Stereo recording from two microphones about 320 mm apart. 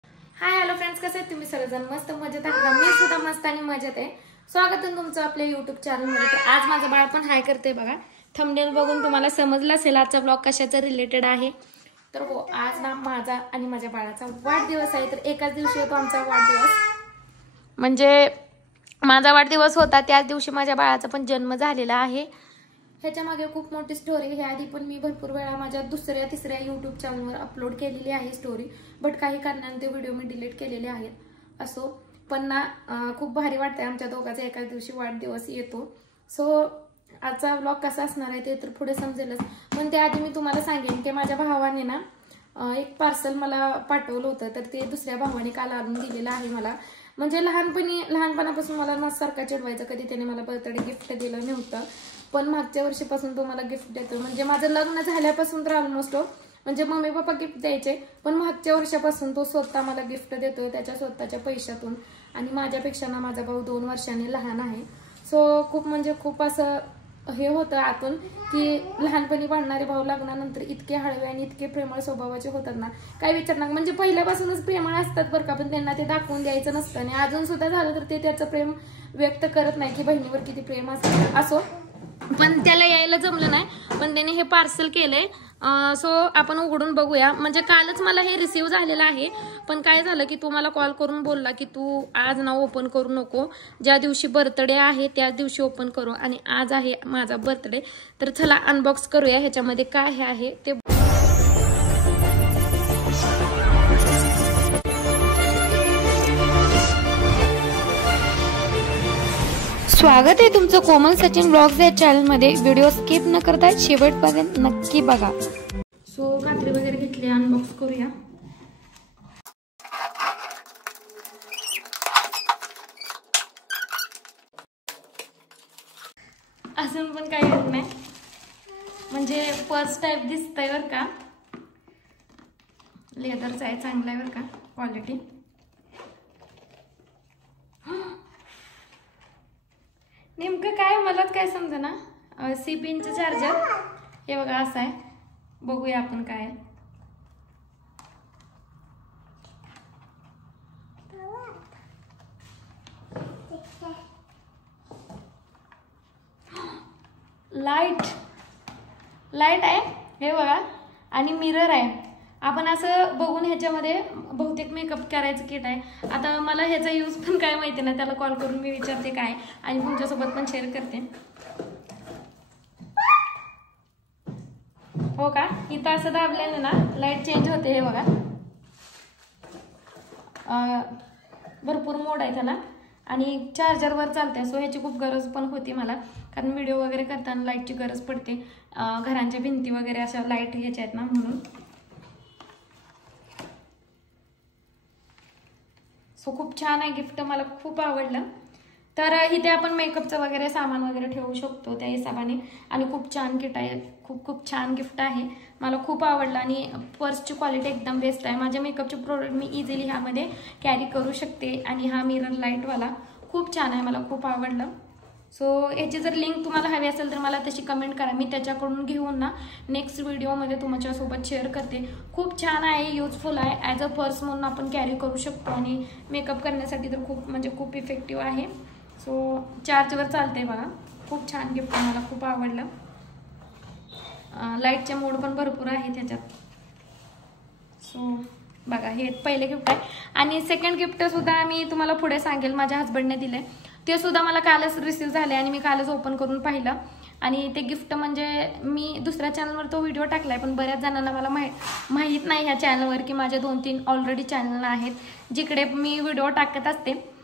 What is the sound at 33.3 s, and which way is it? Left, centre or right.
A woman's voice, centre.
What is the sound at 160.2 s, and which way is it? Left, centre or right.
A woman's voice, centre.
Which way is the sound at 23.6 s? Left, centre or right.
Centre.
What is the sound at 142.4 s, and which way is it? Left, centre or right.
A woman's voice, centre.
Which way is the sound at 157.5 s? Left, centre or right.
Centre.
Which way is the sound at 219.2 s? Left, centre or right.
Centre.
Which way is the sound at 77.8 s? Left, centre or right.
Centre.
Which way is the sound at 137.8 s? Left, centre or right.
Centre.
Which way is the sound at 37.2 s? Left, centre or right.
Centre.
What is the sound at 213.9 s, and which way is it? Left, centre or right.
A woman's voice, centre.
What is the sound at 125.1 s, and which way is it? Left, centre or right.
Dishes, centre.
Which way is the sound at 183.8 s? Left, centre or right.
Centre.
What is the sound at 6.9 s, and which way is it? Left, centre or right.
A woman's voice, right.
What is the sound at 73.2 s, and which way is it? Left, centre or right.
A woman's voice, centre.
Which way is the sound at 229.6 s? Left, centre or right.
Centre.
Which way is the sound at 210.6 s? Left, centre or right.
Centre.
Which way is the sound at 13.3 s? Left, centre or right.
Centre.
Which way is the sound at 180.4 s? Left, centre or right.
Centre.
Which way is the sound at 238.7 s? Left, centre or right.
Centre.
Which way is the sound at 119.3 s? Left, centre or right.
Centre.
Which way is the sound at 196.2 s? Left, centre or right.
Centre.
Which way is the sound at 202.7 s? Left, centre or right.
Centre.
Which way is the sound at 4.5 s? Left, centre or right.
Centre.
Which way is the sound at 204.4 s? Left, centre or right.
Centre.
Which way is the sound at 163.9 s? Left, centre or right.
Centre.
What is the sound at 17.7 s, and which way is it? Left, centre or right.
A woman's voice, centre.